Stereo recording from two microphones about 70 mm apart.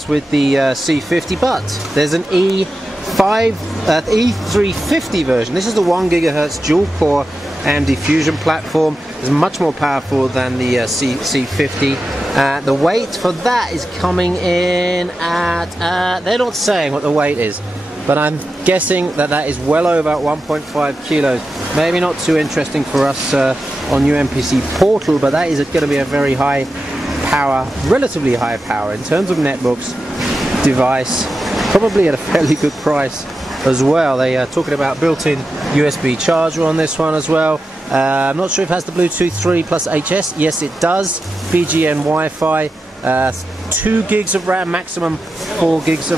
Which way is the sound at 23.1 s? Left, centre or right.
Centre.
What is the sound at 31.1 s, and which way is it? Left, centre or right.
Speech, centre.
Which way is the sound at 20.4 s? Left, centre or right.
Centre.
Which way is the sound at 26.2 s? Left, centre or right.
Right.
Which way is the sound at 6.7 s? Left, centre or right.
Centre.